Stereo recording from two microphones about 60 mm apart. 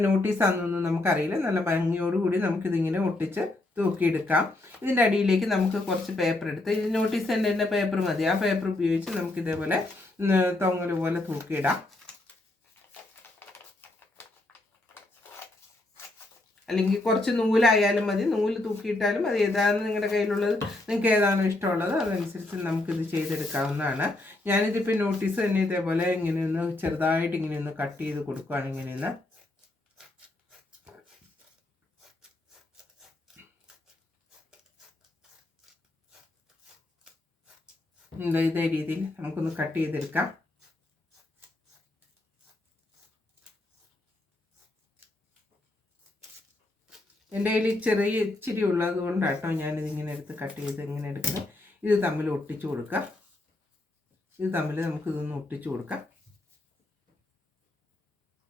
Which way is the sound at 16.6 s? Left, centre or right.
Centre.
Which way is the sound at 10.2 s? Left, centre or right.
Right.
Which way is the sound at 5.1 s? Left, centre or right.
Centre.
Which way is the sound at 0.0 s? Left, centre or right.
Right.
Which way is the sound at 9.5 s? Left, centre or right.
Right.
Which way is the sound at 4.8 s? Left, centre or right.
Right.